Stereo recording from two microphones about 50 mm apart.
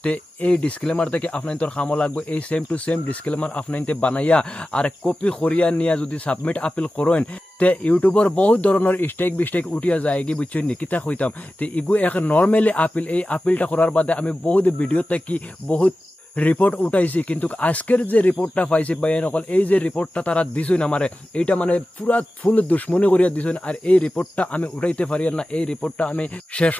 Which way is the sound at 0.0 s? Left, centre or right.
Left.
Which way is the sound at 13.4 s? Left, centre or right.
Left.